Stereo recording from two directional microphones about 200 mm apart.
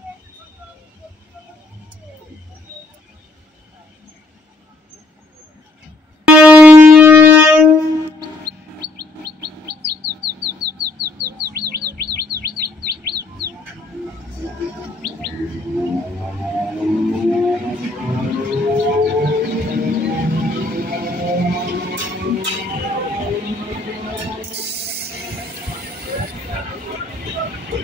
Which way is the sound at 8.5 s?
50° right (ahead or behind).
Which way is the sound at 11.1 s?
50° right (ahead or behind).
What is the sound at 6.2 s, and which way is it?
Music, 5° right (ahead or behind).